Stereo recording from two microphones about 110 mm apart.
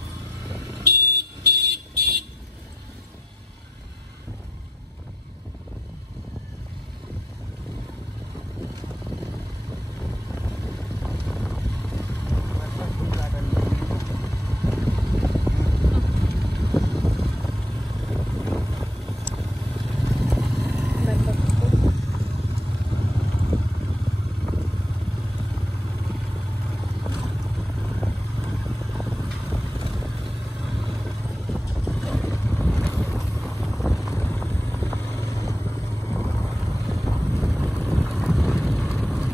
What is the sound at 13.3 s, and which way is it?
Boat, 15° left (ahead or behind).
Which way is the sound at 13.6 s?
5° left (ahead or behind).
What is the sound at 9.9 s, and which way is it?
Vehicle, 10° left (ahead or behind).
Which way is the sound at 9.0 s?
Centre (ahead or behind).